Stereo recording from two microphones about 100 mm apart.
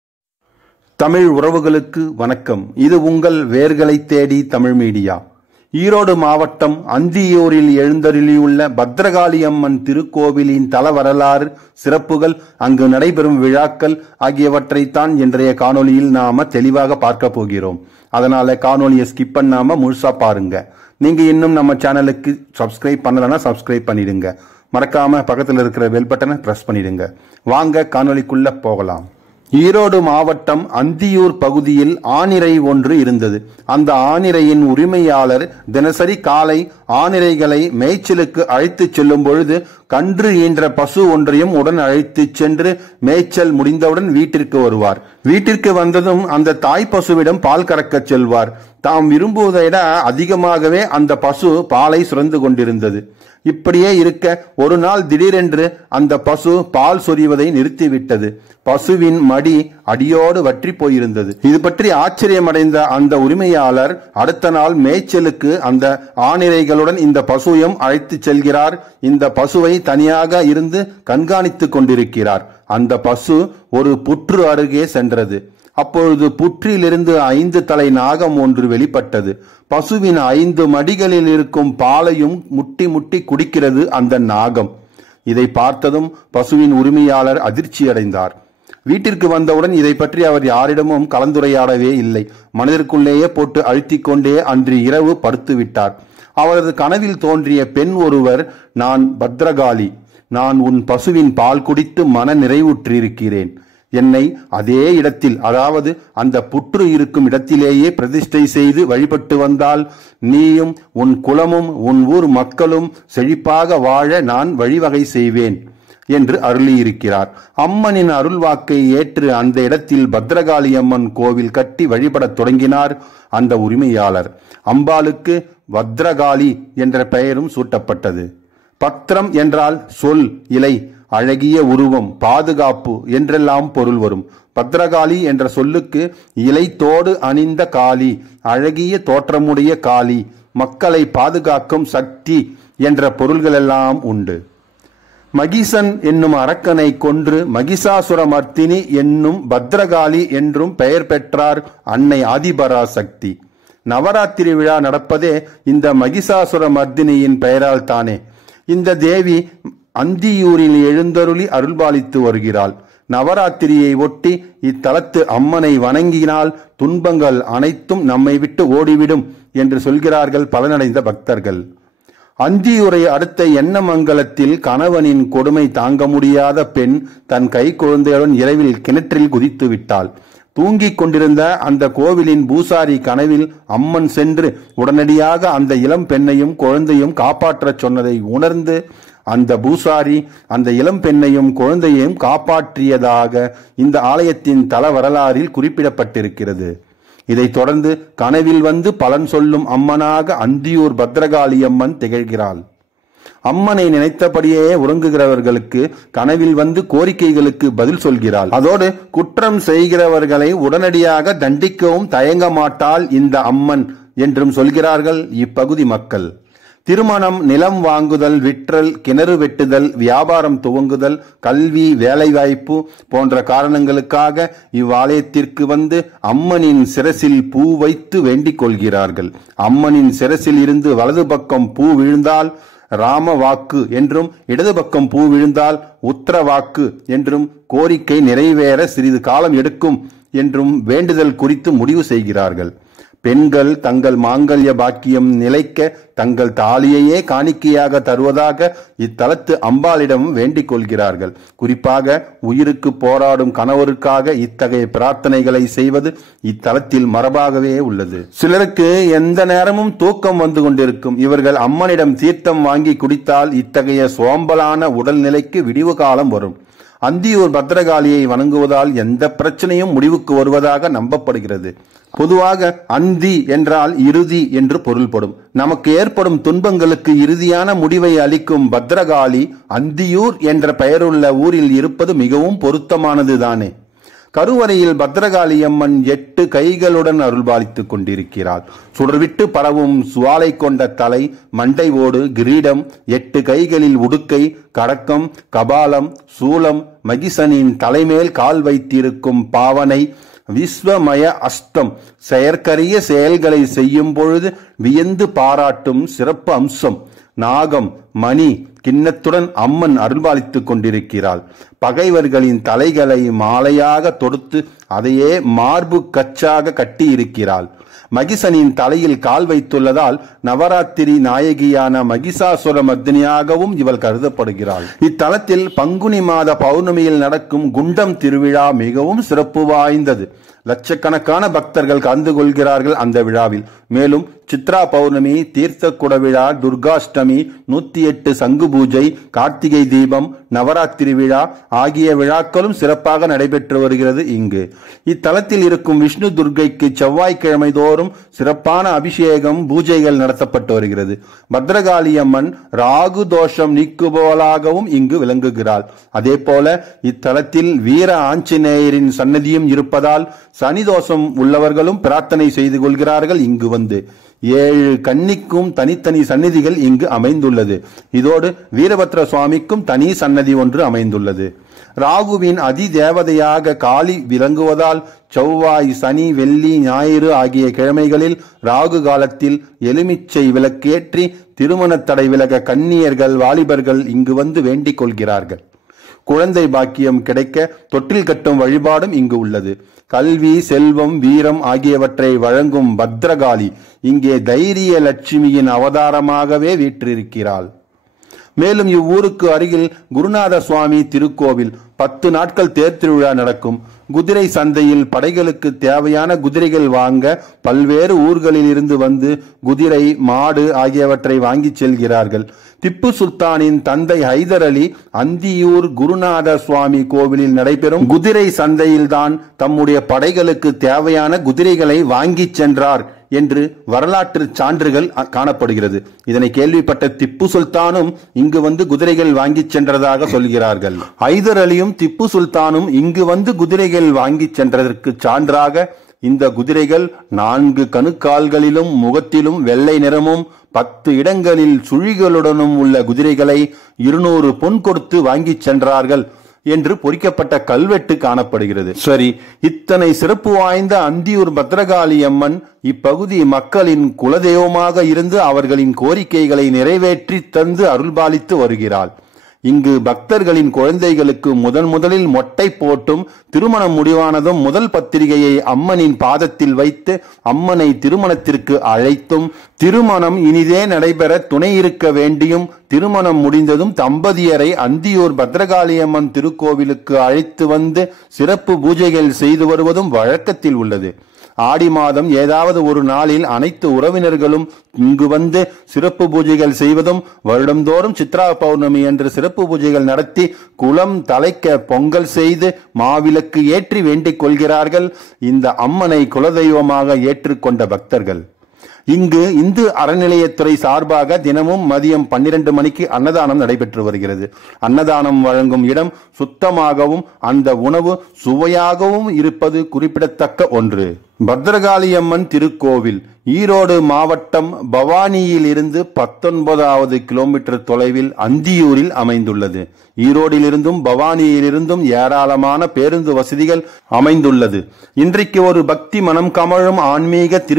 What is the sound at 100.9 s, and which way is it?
Speech, 35° right (ahead or behind).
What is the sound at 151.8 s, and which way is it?
A man's voice, 25° right (ahead or behind).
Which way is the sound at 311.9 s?
35° right (ahead or behind).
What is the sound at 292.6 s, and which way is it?
Speech, 40° right (ahead or behind).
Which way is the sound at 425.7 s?
40° right (ahead or behind).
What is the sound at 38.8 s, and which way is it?
A man's voice, 35° right (ahead or behind).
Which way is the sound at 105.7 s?
40° right (ahead or behind).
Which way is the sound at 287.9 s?
40° right (ahead or behind).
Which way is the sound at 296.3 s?
40° right (ahead or behind).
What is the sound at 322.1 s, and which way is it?
A man's voice, 45° right (ahead or behind).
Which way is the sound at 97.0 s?
45° right (ahead or behind).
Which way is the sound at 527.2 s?
30° right (ahead or behind).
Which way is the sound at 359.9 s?
40° right (ahead or behind).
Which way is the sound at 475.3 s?
35° right (ahead or behind).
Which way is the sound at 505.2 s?
55° right (ahead or behind).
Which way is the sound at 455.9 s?
50° right (ahead or behind).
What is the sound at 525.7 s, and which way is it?
Music, 30° right (ahead or behind).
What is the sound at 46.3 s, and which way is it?
A man's voice, 15° right (ahead or behind).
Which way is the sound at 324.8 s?
30° right (ahead or behind).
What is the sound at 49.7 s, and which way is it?
A man's voice, 15° right (ahead or behind).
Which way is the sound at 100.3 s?
50° right (ahead or behind).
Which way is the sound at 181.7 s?
40° right (ahead or behind).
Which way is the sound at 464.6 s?
45° right (ahead or behind).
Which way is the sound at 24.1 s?
35° right (ahead or behind).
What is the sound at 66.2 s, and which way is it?
A man's voice, 40° right (ahead or behind).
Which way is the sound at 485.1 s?
40° right (ahead or behind).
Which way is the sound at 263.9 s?
35° right (ahead or behind).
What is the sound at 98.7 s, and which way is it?
Speech, 30° right (ahead or behind).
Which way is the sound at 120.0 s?
45° right (ahead or behind).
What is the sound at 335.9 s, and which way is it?
A man's voice, 35° right (ahead or behind).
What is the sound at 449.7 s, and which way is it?
A man's voice, 30° right (ahead or behind).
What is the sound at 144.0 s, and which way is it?
A man's voice, 40° right (ahead or behind).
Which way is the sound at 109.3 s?
50° right (ahead or behind).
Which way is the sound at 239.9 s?
40° right (ahead or behind).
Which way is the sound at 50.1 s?
30° right (ahead or behind).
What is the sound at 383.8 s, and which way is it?
A man's voice, 45° right (ahead or behind).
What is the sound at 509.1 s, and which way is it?
A man's voice, 45° right (ahead or behind).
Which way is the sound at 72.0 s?
35° right (ahead or behind).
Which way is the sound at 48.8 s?
30° right (ahead or behind).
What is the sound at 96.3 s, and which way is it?
Speech, 35° right (ahead or behind).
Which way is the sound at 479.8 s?
40° right (ahead or behind).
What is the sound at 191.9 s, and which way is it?
A man's voice, 35° right (ahead or behind).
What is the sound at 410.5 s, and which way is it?
A man's voice, 35° right (ahead or behind).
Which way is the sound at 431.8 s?
30° right (ahead or behind).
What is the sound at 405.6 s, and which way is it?
A man's voice, 40° right (ahead or behind).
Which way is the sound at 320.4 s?
35° right (ahead or behind).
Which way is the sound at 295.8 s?
50° right (ahead or behind).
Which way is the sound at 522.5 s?
50° right (ahead or behind).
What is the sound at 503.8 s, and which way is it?
A man's voice, 40° right (ahead or behind).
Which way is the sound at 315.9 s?
35° right (ahead or behind).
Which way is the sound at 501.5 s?
50° right (ahead or behind).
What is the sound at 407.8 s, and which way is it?
A man's voice, 45° right (ahead or behind).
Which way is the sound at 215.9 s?
35° right (ahead or behind).